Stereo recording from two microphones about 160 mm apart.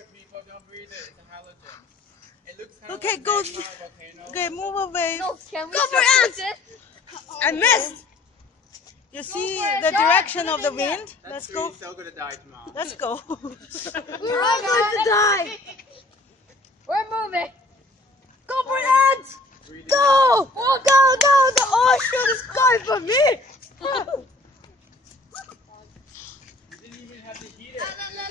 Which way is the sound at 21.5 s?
5° right (ahead or behind).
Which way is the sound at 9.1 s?
10° left (ahead or behind).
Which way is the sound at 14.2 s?
25° left (ahead or behind).